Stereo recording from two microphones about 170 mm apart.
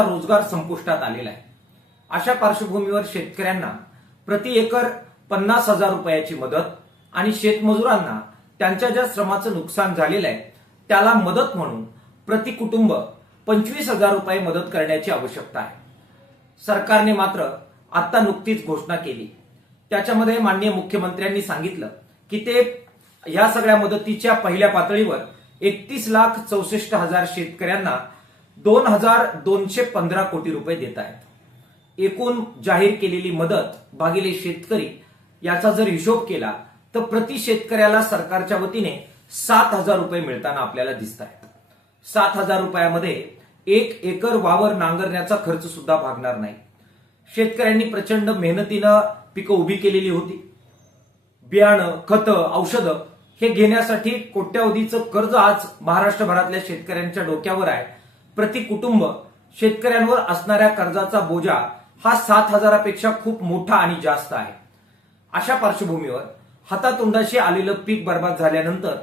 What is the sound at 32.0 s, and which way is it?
Speech, 5° right (ahead or behind).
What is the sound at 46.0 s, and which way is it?
Speech, centre (ahead or behind).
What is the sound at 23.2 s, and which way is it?
Speech, 5° right (ahead or behind).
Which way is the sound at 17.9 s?
Centre (ahead or behind).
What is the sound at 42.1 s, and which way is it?
Speech, centre (ahead or behind).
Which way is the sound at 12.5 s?
Centre (ahead or behind).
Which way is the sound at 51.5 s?
5° right (ahead or behind).